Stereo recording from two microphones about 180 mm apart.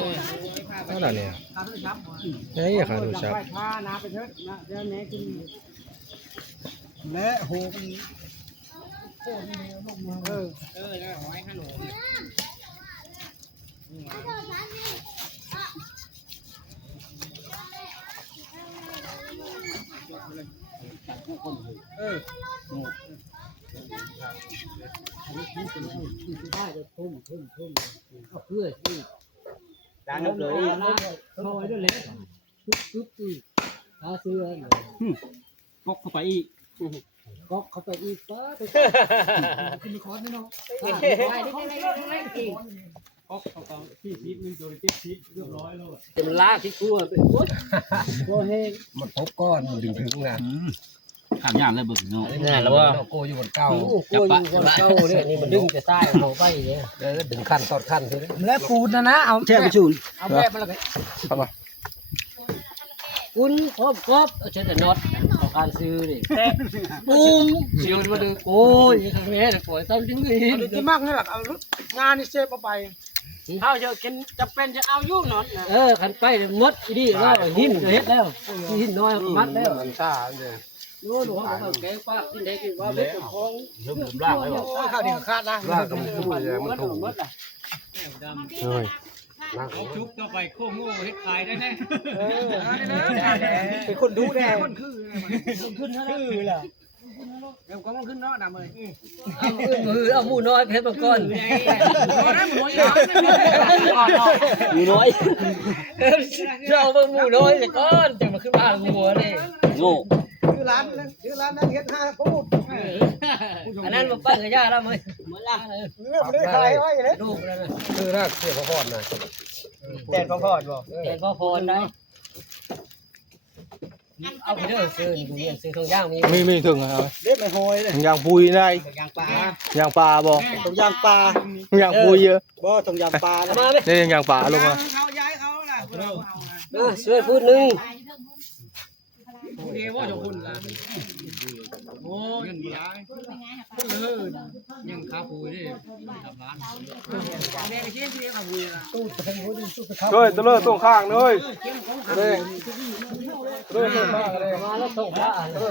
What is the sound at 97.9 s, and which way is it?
Speech, 75° right (ahead or behind).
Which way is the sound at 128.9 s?
50° left (ahead or behind).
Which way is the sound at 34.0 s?
50° right (ahead or behind).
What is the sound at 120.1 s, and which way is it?
Speech, 15° left (ahead or behind).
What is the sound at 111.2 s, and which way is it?
Speech, 60° right (ahead or behind).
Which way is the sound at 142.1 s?
70° right (ahead or behind).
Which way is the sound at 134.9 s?
75° right (ahead or behind).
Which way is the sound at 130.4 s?
65° right (ahead or behind).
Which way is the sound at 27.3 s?
45° right (ahead or behind).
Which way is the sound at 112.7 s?
55° right (ahead or behind).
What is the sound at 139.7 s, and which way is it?
Speech, 70° right (ahead or behind).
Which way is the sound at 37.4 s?
45° right (ahead or behind).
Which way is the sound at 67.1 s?
65° right (ahead or behind).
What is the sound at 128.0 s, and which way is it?
Speech, 20° right (ahead or behind).